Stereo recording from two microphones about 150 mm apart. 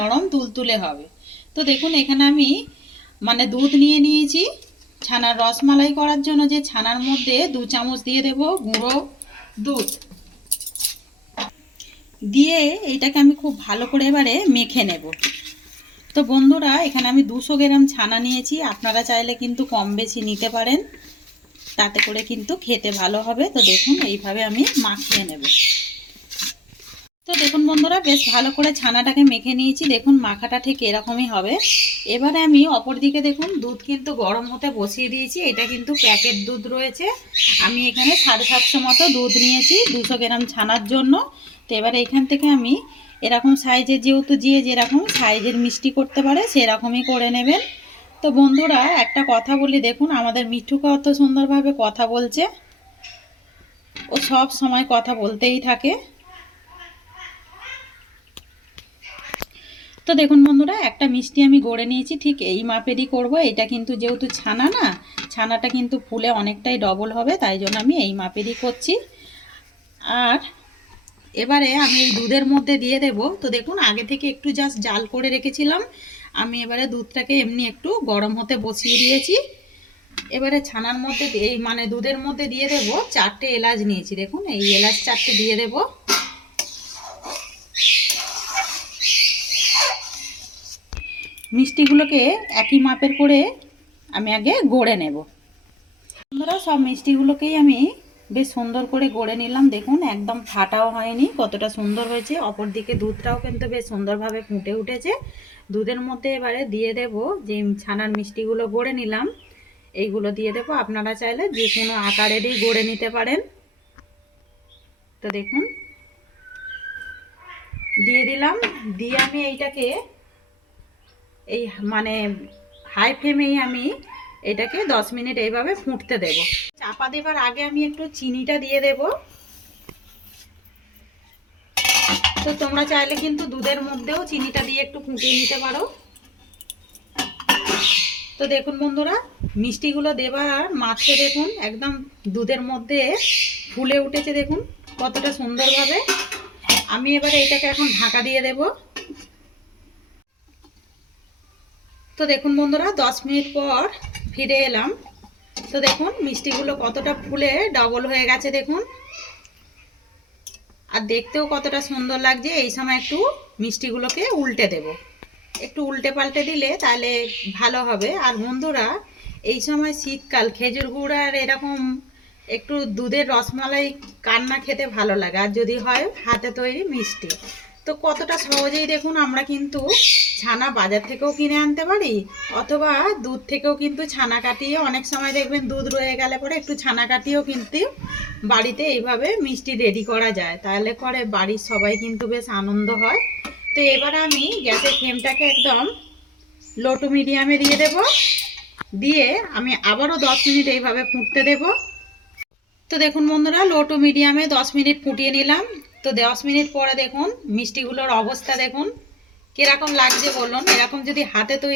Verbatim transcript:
নরম তুলতুলে হবে। তো দেখুন এখানে আমি মানে দুধ নিয়ে নিয়েছি। ছানার রসমালাই করার জন্য যে ছানার মধ্যে দু চামচ দিয়ে দেব গুঁড়ো দুধ, দিয়ে এইটাকে আমি খুব ভালো করে এবারে মেখে নেব। তো বন্ধুরা এখানে আমি দুশো গ্রাম ছানা নিয়েছি, আপনারা চাইলে কিন্তু কম বেশি নিতে পারেন, তাতে করে কিন্তু খেতে ভালো হবে। তো দেখুন এইভাবে আমি মাখিয়ে নেব। তো দেখুন বন্ধুরা বেশ ভালো করে ছানাটাকে মেখে নিয়েছি। দেখুন মাখাটা ঠিক এরকমই হবে। এবারে আমি অপর দিকে দেখুন দুধ কিন্তু গরম হতে বসিয়ে দিয়েছি। এটা কিন্তু প্যাকেট দুধ রয়েছে। আমি এখানে সাড়ে সাতশো মতো দুধ নিয়েছি দুশো গ্রাম ছানার জন্য। তো এবারে এখান থেকে আমি এরকম সাইজের, যেহেতু যে যেরকম সাইজের মিষ্টি করতে পারে সেরকমই করে নেবেন। তো বন্ধুরা একটা কথা বলি, দেখুন আমাদের মিঠু কত সুন্দরভাবে কথা বলছে, ও সব সময় কথা বলতেই থাকে। তো দেখুন বন্ধুরা একটা মিষ্টি আমি গড়ে নিয়েছি, ঠিক এই মাপেরই করব। এটা কিন্তু যেহেতু ছানা না, ছানাটা কিন্তু ফুলে অনেকটাই ডবল হবে, তাই জন্য আমি এই মাপেরই করছি। আর এবারে আমি এই দুধের মধ্যে দিয়ে দেব। তো দেখুন আগে থেকে একটু জাস্ট জাল করে রেখেছিলাম, আমি এবারে দুধটাকে এমনি একটু গরম হতে বসিয়ে দিয়েছি। এবারে ছানার মধ্যে এই মানে দুধের মধ্যে দিয়ে দেব চারটে এলাচ নিয়েছি। দেখুন এই এলাচ চারটে দিয়ে দেব। মিষ্টিগুলোকে একই মাপের করে আমি আগে গড়ে নেব। বন্ধুরা সব মিষ্টিগুলোকেই আমি বেশ সুন্দর করে গড়ে নিলাম। দেখুন একদম ফাটাও হয়নি, কতটা সুন্দর হয়েছে। অপর দিকে দুধটাও কিন্তু বেশ সুন্দরভাবে ফুটে উঠেছে। দুধের মধ্যে এবারে দিয়ে দেব যে ছানার মিষ্টিগুলো গড়ে নিলাম, এইগুলো দিয়ে দেব। আপনারা চাইলে যে কোনো আকারেরই গড়ে নিতে পারেন। তো দেখুন দিয়ে দিলাম, দিয়ে আমি এইটাকে এই মানে হাই ফ্লেমেই আমি এটাকে দশ মিনিট এইভাবে ফুটতে দেব। চাপা দেবার আগে আমি একটু চিনিটা দিয়ে দেব। তো তোমরা চাইলে কিন্তু দুধের মধ্যেও চিনিটা দিয়ে একটু ফুটিয়ে নিতে পারো। তো দেখুন বন্ধুরা মিষ্টিগুলো দেবার মাত্রে দেখুন একদম দুধের মধ্যে ফুলে উঠেছে। দেখুন কতটা সুন্দরভাবে। আমি এবারে এটাকে এখন ঢাকা দিয়ে দেব। তো দেখুন বন্ধুরা দশ মিনিট পর ফিরে এলাম। তো দেখুন মিষ্টিগুলো কতটা ফুলে ডবল হয়ে গেছে দেখুন, আর দেখতেও কতটা সুন্দর লাগছে। এই সময় একটু মিষ্টিগুলোকে উল্টে দেব, একটু উল্টে পাল্টে দিলে তাহলে ভালো হবে। আর বন্ধুরা এই সময় শীতকাল, খেজুর গুড় আর এরকম একটু দুধের রসমালাই কান্না খেতে ভালো লাগে, আর যদি হয় হাতে তৈরি মিষ্টি। তো কতটা সহজেই দেখুন আমরা কিন্তু ছানা বাজার থেকেও কিনে আনতে পারি, অথবা দুধ থেকেও কিন্তু ছানা কাটিয়ে, অনেক সময় দেখবেন দুধ রয়ে গেলে পরে একটু ছানা কাটিয়েও কিন্তু বাড়িতে এইভাবে মিষ্টি রেডি করা যায়। তাহলে করে বাড়ির সবাই কিন্তু বেশ আনন্দ হয়। তো এবার আমি গ্যাসের ফ্লেমটাকে একদম লো টু মিডিয়ামে দিয়ে দেব, দিয়ে আমি আবারও দশ মিনিট এইভাবে ফুটতে দেব। তো দেখুন বন্ধুরা লো টু মিডিয়ামে দশ মিনিট ফুটিয়ে নিলাম। তো দশ মিনিট পরে দেখুন মিষ্টিগুলোর অবস্থা দেখুন কিরকম লাগছে বলুন। এরকম যদি হাতে তৈরি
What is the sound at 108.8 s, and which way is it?
Speech, 70° left (ahead or behind).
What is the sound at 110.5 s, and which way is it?
Speech, 70° left (ahead or behind).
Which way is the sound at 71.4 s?
65° left (ahead or behind).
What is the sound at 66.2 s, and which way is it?
A woman's voice, 35° left (ahead or behind).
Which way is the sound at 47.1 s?
45° left (ahead or behind).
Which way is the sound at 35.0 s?
80° left.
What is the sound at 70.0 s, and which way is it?
Speech, 45° left (ahead or behind).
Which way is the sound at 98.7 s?
25° left (ahead or behind).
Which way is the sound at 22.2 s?
40° left (ahead or behind).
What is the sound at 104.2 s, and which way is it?
Speech, 65° left (ahead or behind).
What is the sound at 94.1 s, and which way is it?
Speech, 30° left (ahead or behind).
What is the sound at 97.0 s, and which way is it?
Speech, 25° left (ahead or behind).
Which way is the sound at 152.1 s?
90° left.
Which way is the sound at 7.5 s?
75° left (ahead or behind).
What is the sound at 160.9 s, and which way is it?
A woman's voice, 90° left.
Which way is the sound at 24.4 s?
35° left (ahead or behind).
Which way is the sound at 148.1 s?
60° left (ahead or behind).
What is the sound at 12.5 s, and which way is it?
Speech, 40° left (ahead or behind).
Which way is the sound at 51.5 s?
35° left (ahead or behind).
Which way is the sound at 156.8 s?
90° left.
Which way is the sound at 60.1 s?
30° left (ahead or behind).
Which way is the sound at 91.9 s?
25° left (ahead or behind).